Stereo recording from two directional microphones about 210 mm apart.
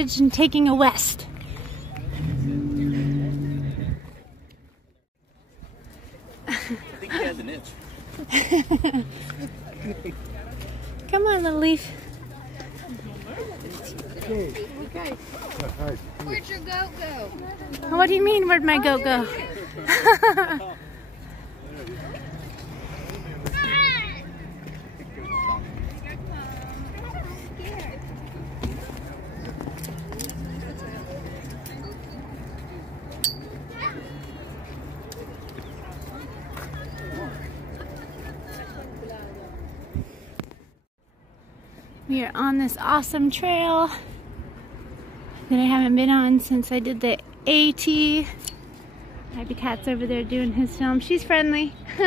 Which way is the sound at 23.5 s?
45° left (ahead or behind).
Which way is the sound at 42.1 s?
10° right (ahead or behind).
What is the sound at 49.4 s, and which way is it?
A woman's voice, 5° right (ahead or behind).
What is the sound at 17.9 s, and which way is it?
Speech, 15° right (ahead or behind).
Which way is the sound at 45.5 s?
25° right (ahead or behind).